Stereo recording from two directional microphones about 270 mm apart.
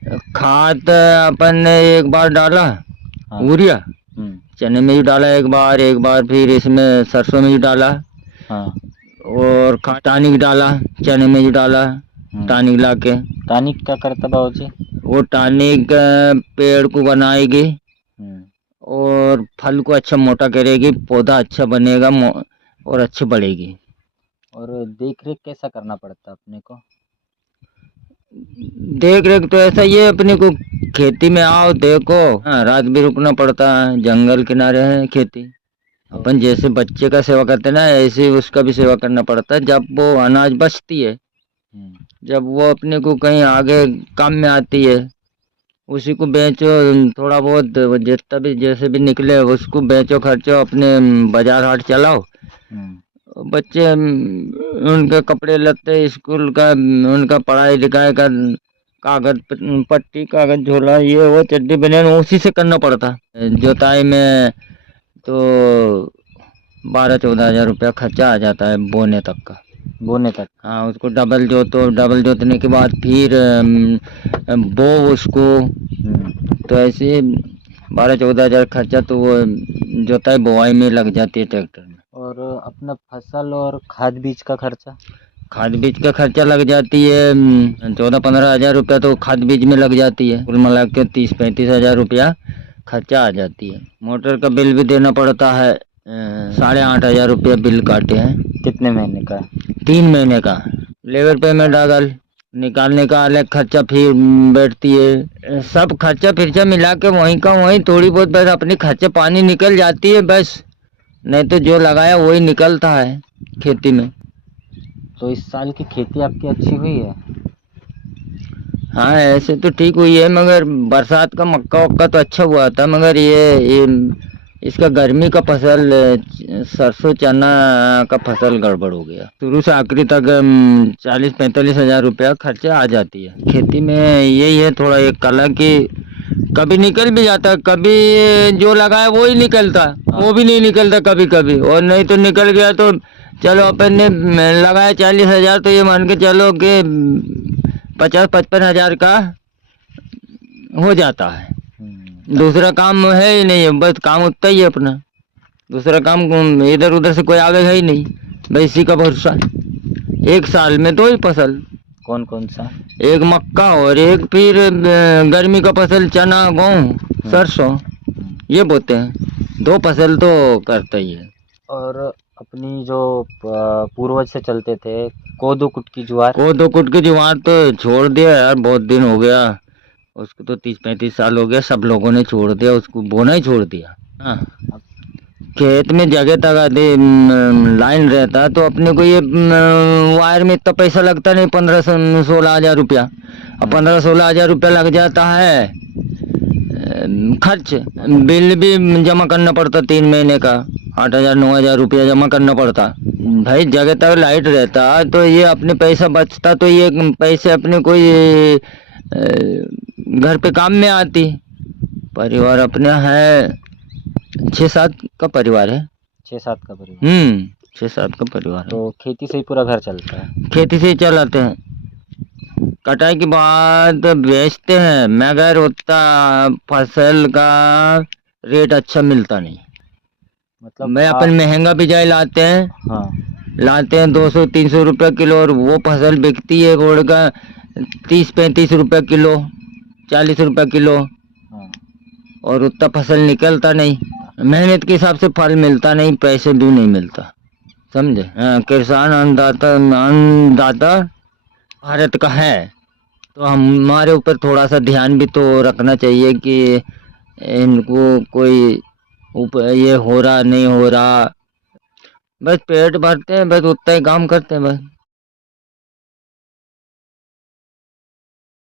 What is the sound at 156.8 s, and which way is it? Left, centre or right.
Speech, right.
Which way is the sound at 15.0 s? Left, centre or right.
Right.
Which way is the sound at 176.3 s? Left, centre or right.
Right.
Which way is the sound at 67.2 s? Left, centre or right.
Right.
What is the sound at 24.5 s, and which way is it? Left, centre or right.
Speech, centre.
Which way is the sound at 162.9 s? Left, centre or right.
Right.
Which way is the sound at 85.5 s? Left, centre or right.
Right.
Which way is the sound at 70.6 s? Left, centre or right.
Right.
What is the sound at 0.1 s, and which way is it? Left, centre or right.
Speech, right.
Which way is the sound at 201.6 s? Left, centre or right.
Right.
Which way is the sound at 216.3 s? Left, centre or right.
Centre.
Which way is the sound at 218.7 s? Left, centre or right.
Centre.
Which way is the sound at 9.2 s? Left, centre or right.
Right.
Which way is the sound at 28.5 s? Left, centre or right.
Right.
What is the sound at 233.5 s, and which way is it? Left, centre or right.
A man's voice, right.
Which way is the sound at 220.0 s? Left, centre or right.
Right.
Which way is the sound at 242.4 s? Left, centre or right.
Right.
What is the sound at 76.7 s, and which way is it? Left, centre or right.
Speech, right.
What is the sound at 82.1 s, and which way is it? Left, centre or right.
Speech, left.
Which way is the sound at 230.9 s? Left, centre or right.
Right.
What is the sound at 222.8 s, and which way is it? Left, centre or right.
Speech, right.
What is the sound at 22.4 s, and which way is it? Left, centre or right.
Speech, right.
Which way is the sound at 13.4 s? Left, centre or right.
Centre.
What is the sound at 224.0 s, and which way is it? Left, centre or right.
A man's voice, right.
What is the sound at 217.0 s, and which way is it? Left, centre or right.
Speech, right.